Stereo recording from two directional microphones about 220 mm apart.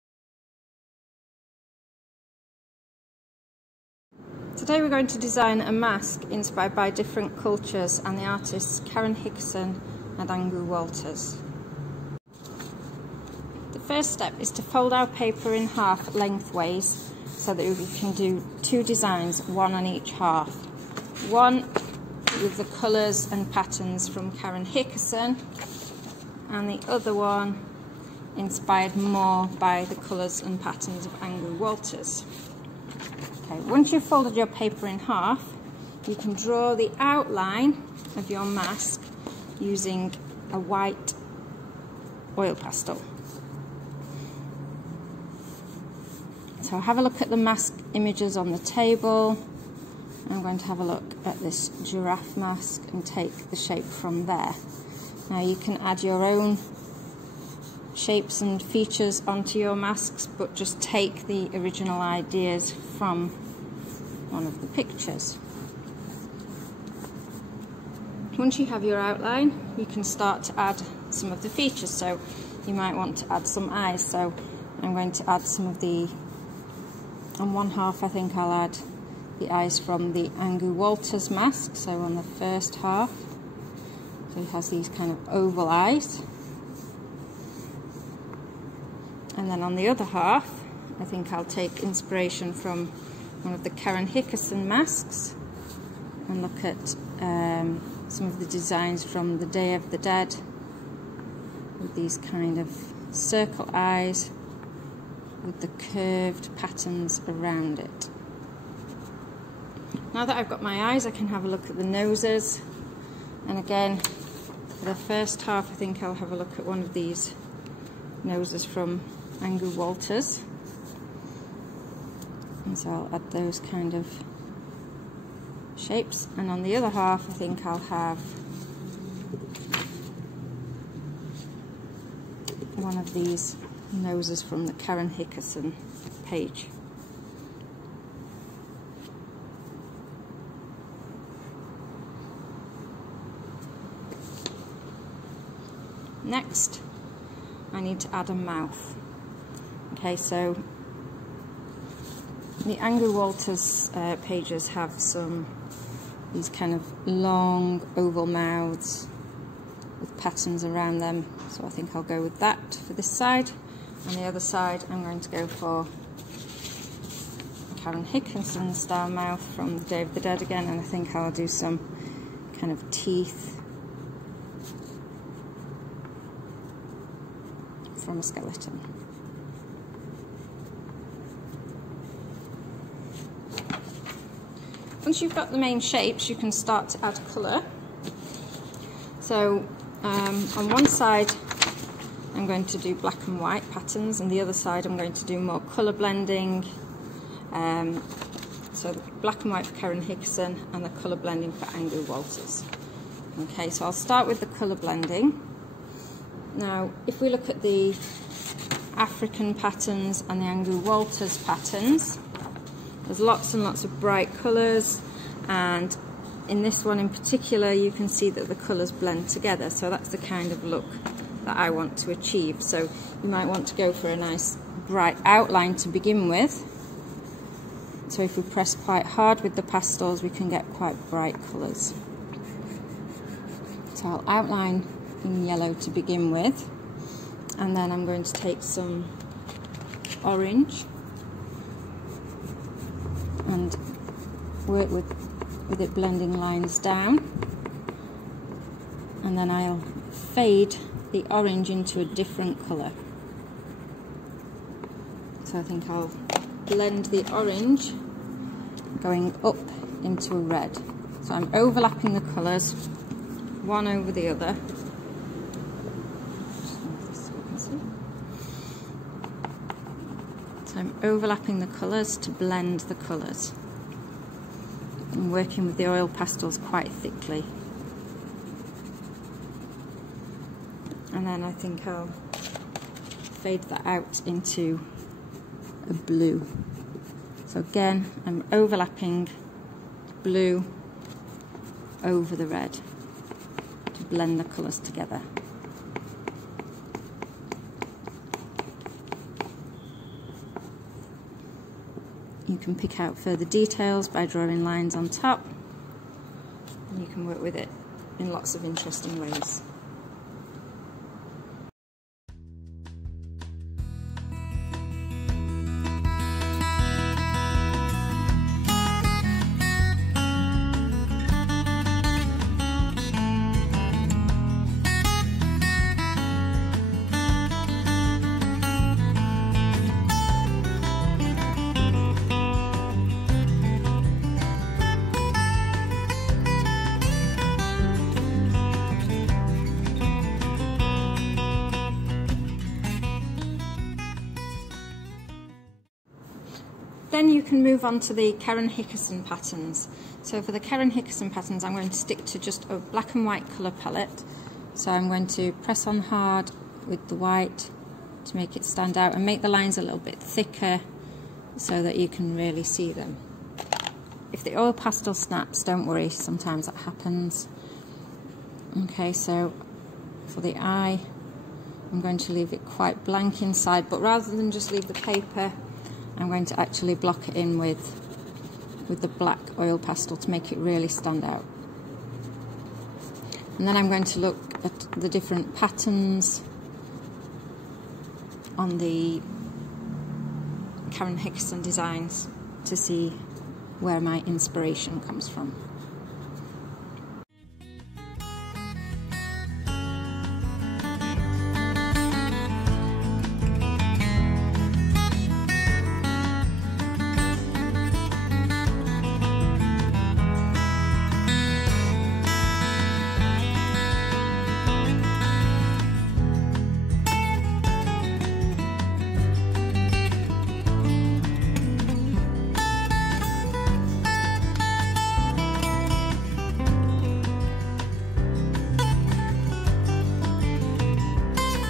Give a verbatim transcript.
Today we're going to design a mask inspired by different cultures and the artists Karen Higson and Angu Walters. The first step is to fold our paper in half lengthways so that we can do two designs, one on each half. One with the colours and patterns from Karen Higson, and the other one inspired more by the colours and patterns of Angu Walters. Okay, once you've folded your paper in half, you can draw the outline of your mask using a white oil pastel. So have a look at the mask images on the table. I'm going to have a look at this giraffe mask and take the shape from there. Now you can add your own shapes and features onto your masks, but just take the original ideas from one of the pictures. Once you have your outline, you can start to add some of the features. So you might want to add some eyes. So I'm going to add some of the, on one half I think I'll add the eyes from the Angu Walters mask. So on the first half, so it has these kind of oval eyes. And then on the other half, I think I'll take inspiration from one of the Karen Higson masks and look at um, some of the designs from the Day of the Dead with these kind of circle eyes with the curved patterns around it. Now that I've got my eyes, I can have a look at the noses, and again for the first half I think I'll have a look at one of these noses from Angu Walters, and so I'll add those kind of shapes, and on the other half I think I'll have one of these noses from the Karen Higson page. Next, I need to add a mouth. Okay, so the Angu Walters uh, pages have some these kind of long oval mouths with patterns around them, so I think I'll go with that for this side. On the other side I'm going to go for Karen Higson style mouth from the Day of the Dead again, and I think I'll do some kind of teeth from a skeleton. Once you've got the main shapes, you can start to add colour. So um, on one side I'm going to do black and white patterns, and the other side I'm going to do more colour blending. Um, so the black and white for Karen Higson and the colour blending for Angu Walters. Okay, so I'll start with the colour blending. Now if we look at the African patterns and the Angu Walters patterns, there's lots and lots of bright colours, and in this one in particular you can see that the colours blend together, so that's the kind of look that I want to achieve. So you might want to go for a nice bright outline to begin with, So if we press quite hard with the pastels, we can get quite bright colours. So I'll outline in yellow to begin with, and then I'm going to take some orange and work with, with it blending lines down, and then I'll fade the orange into a different colour. So I think I'll blend the orange going up into a red. So I'm overlapping the colours one over the other. So I'm overlapping the colours to blend the colours. I'm working with the oil pastels quite thickly. And then I think I'll fade that out into a blue. So again, I'm overlapping blue over the red to blend the colours together. You can pick out further details by drawing lines on top, and you can work with it in lots of interesting ways. Then you can move on to the Karen Hickerson patterns. So for the Karen Hickerson patterns, I'm going to stick to just a black and white colour palette. So I'm going to press on hard with the white to make it stand out and make the lines a little bit thicker so that you can really see them. If the oil pastel snaps, don't worry, sometimes that happens. Okay, so for the eye, I'm going to leave it quite blank inside, but rather than just leave the paper, I'm going to actually block it in with, with the black oil pastel to make it really stand out. And then I'm going to look at the different patterns on the Karen Hickerson designs to see where my inspiration comes from.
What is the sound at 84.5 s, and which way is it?
A woman's voice, 20° left (ahead or behind).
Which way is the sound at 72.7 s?
5° left (ahead or behind).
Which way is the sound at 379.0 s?
20° left (ahead or behind).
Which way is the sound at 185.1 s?
Centre (ahead or behind).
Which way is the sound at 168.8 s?
5° left (ahead or behind).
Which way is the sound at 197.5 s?
5° left (ahead or behind).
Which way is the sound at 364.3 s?
5° left (ahead or behind).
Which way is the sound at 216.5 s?
5° left (ahead or behind).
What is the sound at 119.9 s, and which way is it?
Speech, 10° left (ahead or behind).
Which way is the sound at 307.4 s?
5° left (ahead or behind).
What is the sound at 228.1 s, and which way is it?
Speech, 15° left (ahead or behind).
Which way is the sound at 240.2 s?
30° left (ahead or behind).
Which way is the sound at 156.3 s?
15° left (ahead or behind).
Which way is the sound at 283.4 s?
30° left (ahead or behind).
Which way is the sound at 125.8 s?
15° left (ahead or behind).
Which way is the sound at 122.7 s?
20° left (ahead or behind).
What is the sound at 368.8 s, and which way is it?
A woman's voice, 15° left (ahead or behind).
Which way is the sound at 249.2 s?
25° left (ahead or behind).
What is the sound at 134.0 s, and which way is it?
A woman's voice, 15° left (ahead or behind).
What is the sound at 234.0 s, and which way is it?
A woman's voice, 20° left (ahead or behind).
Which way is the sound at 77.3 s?
20° left (ahead or behind).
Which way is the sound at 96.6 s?
15° left (ahead or behind).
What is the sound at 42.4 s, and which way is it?
Speech, 5° left (ahead or behind).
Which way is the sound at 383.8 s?
20° left (ahead or behind).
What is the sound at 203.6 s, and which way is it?
A woman's voice, centre (ahead or behind).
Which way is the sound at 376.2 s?
15° left (ahead or behind).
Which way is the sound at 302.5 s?
15° left (ahead or behind).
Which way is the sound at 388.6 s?
Centre (ahead or behind).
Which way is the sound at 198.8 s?
5° left (ahead or behind).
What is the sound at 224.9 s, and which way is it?
Speech, 5° left (ahead or behind).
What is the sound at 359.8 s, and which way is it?
Speech, 30° left (ahead or behind).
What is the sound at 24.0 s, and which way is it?
A woman's voice, centre (ahead or behind).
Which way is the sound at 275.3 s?
10° left (ahead or behind).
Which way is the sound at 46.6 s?
10° left (ahead or behind).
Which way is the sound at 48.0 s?
15° left (ahead or behind).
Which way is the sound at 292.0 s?
5° left (ahead or behind).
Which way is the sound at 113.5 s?
5° left (ahead or behind).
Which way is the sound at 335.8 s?
Centre (ahead or behind).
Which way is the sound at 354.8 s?
20° left (ahead or behind).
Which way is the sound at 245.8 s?
20° left (ahead or behind).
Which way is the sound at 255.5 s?
25° left (ahead or behind).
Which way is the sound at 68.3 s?
5° left (ahead or behind).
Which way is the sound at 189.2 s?
5° left (ahead or behind).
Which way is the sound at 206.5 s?
15° left (ahead or behind).